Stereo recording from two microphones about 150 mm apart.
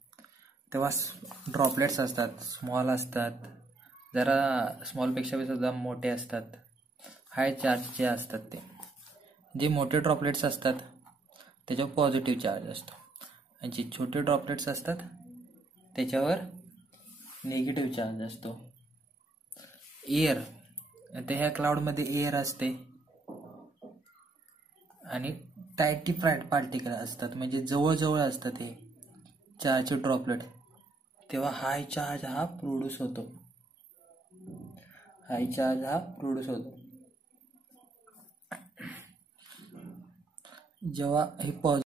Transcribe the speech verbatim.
तेव्हा ड्रॉपलेट्स असतात, स्मॉल असतात, जरा स्मॉलपेक्षा सुद्धा मोठे असतात, हाय चार्जचे असतात. ते जे मोठे ड्रॉपलेट्स असतात त्याच्यावर पॉझिटिव्ह चार्ज असतो आणि जे छोटे ड्रॉपलेट्स असतात त्याच्यावर निगेटिव्ह चार्ज असतो. एअर, आता ह्या क्लाउडमध्ये एअर असते आणि टायटिफाईड पार्टिकल असतात, म्हणजे जवळजवळ असतात हे चार्जचे ड्रॉपलेट. तेव्हा हाय चार्ज हा प्रोड्यूस होतो, हाय चार्ज हा प्रोड्यूस होतो. जेव्हा हे पॉझिटिव्ह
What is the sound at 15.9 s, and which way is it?
Speech, centre (ahead or behind).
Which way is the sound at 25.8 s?
25° right (ahead or behind).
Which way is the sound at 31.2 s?
Centre (ahead or behind).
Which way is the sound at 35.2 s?
15° left (ahead or behind).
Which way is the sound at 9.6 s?
40° right (ahead or behind).